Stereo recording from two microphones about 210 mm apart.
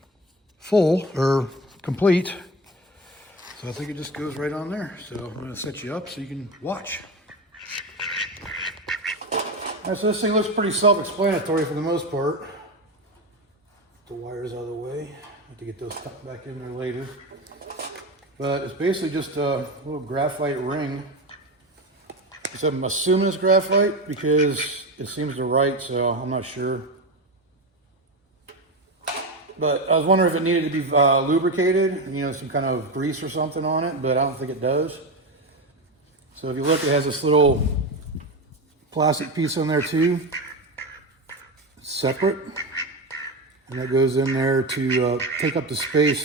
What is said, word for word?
full or complete. So I think it just goes right on there. So I'm going to set you up so you can watch. All right, so this thing looks pretty self-explanatory for the most part. Get the wires out of the way. I have to get those tucked back in there later. But it's basically just a little graphite ring. So I'm assuming it's graphite because it seems to write, so I'm not sure. But I was wondering if it needed to be uh, lubricated, you know, some kind of grease or something on it, but I don't think it does. So if you look, it has this little plastic piece on there too, separate, and that goes in there to uh, take up the space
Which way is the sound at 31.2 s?
90° right.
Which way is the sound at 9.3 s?
45° right (ahead or behind).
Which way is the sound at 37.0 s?
30° right (ahead or behind).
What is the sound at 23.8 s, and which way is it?
A man's voice, 90° right.